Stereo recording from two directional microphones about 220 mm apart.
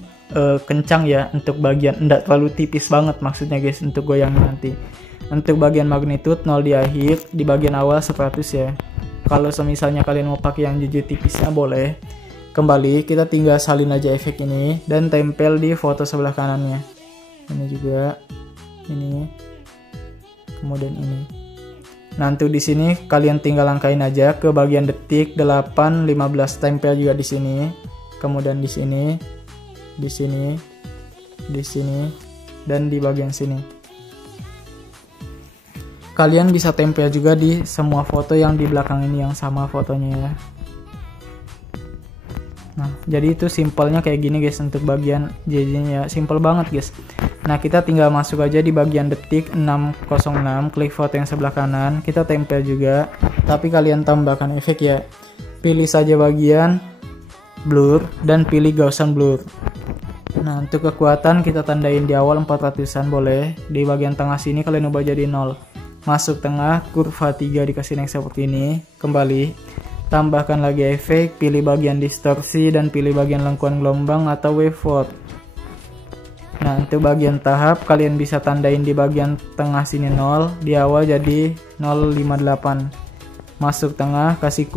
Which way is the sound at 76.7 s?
10° left (ahead or behind).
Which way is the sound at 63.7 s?
10° left (ahead or behind).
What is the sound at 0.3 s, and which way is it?
Speech, centre (ahead or behind).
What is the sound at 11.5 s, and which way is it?
Speech, 10° left (ahead or behind).